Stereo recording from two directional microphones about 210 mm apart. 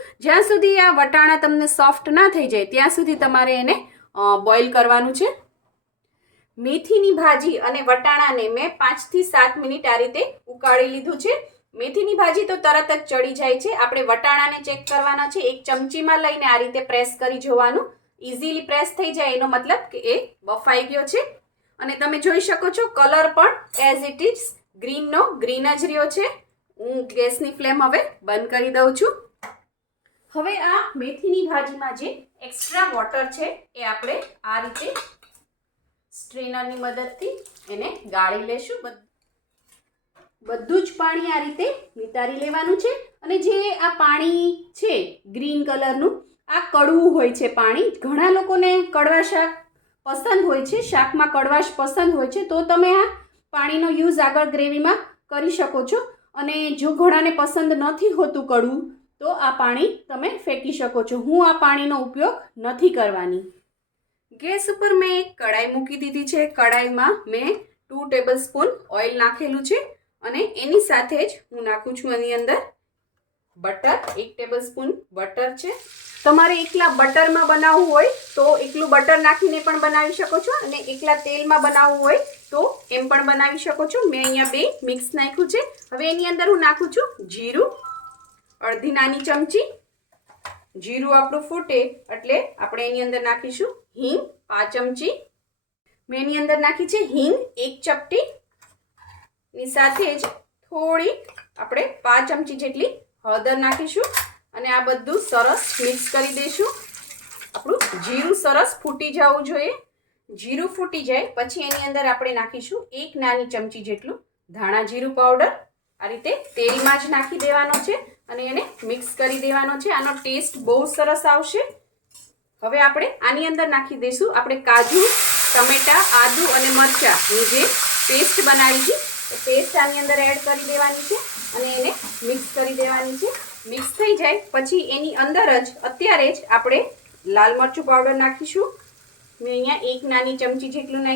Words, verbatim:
જ્યાં સુધી આ વટાણા તમને સોફ્ટ ના થઈ જાય ત્યાં સુધી તમારે એને બોઇલ કરવાનું છે. મેથીની ભાજી અને વટાણાને મેં પાંચથી સાત મિનિટ આ રીતે ઉકાળી લીધું છે. મેથીની ભાજી તો તરત જ ચડી જાય છે. આપણે વટાણાને ચેક કરવાના છે. એક ચમચીમાં લઈને આ રીતે પ્રેસ કરી જોવાનું. ઇઝીલી પ્રેસ થઈ જાય એનો મતલબ કે એ બફાઈ ગયો છે. અને તમે જોઈ શકો છો કલર પણ એઝ ઇટ ઇઝ ગ્રીનનો ગ્રીન જ રહ્યો છે. હું ગેસની ફ્લેમ હવે બંધ કરી દઉં છું. હવે આ મેથીની ભાજીમાં જે એક્સ્ટ્રા વોટર છે એ આપણે આ રીતે સ્ટ્રેનરની મદદથી એને ગાળી લેશું. બધું જ પાણી આ રીતે નિતારી લેવાનું છે. અને જે આ પાણી છે ગ્રીન કલરનું આ કડવું હોય છે પાણી. ઘણા લોકોને કડવા શાક પસંદ હોય છે, શાકમાં કડવાશ પસંદ હોય છે, તો તમે આ પાણીનો યુઝ આગળ ગ્રેવીમાં કરી શકો છો. અને જો ઘણાને પસંદ નથી હોતું કડવું તો આ પાણી તમે ફેંકી શકો છો. હું આ પાણીનો ઉપયોગ નથી કરવાની. ગેસ ઉપર મેં એક કડાઈ મૂકી દીધી છે. કડાઈમાં મેં ટુ ટેબલ સ્પૂન ઓઇલ નાખેલું છે અને એની સાથે જ હું નાખું છું આની અંદર બટર. એક ટેબલ સ્પૂન બટર છે. તમારે એકલા બટરમાં બનાવવું હોય તો એકલું બટર નાખીને પણ બનાવી શકો છો અને એકલા તેલમાં બનાવવું હોય તો એમ પણ બનાવી શકો છો. મેં અહીંયા બે મિક્સ નાખ્યું છે. હવે એની અંદર હું નાખું છું જીરું, અડધી નાની ચમચી. જીરું આપણું ફૂટે એટલે આપણે એની અંદર નાખીશું હિંગ પાંચ ચમચી. મેં એની અંદર નાખી છે હિંગ એક ચપટી. ની સાથે જ થોડી આપણે પાંચ ચમચી જેટલી હળદર નાખીશું અને આ બધું સરસ મિક્સ કરી દઈશું. આપણું જીરું સરસ ફૂટી જવું જોઈએ. જીરું ફૂટી જાય પછી એની અંદર આપણે નાખીશું એક નાની ચમચી જેટલું ધાણા જીરું પાવડર. આ રીતે તેલમાં જ નાખી દેવાનો છે અને એને મિક્સ કરી દેવાનો છે. આનો ટેસ્ટ બહુ સરસ આવશે. હવે આપણે આની અંદર નાખી દઈશું આપણે કાજુ, ટમેટા, આદુ અને મરચાંની જે પેસ્ટ બનાવી છે એ પેસ્ટ આની અંદર એડ કરી દેવાની છે અને એને મિક્સ કરી દેવાની છે. મિક્સ થઈ જાય પછી એની અંદર જ અત્યારે જ આપણે લાલ મરચું પાવડર નાખીશું. મેં અહીંયા એક નાની ચમચી જેટલું નાખી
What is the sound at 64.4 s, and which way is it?
A woman's voice, 45° left (ahead or behind).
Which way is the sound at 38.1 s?
25° left (ahead or behind).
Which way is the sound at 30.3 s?
35° left (ahead or behind).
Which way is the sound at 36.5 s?
20° left (ahead or behind).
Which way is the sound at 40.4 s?
25° left (ahead or behind).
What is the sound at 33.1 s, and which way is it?
A woman's voice, 25° left (ahead or behind).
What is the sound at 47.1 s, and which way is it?
A woman's voice, 35° left (ahead or behind).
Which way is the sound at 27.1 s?
50° left (ahead or behind).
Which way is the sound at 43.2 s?
25° left (ahead or behind).